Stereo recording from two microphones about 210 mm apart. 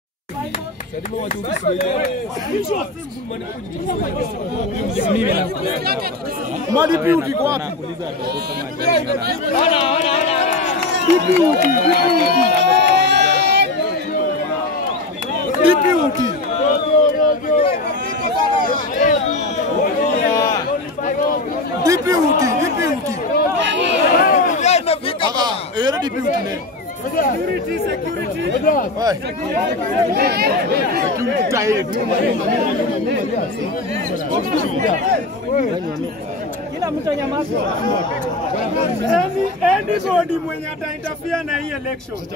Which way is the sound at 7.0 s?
10° right (ahead or behind).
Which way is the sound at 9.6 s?
25° left (ahead or behind).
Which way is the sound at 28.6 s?
40° left (ahead or behind).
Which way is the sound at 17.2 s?
40° left (ahead or behind).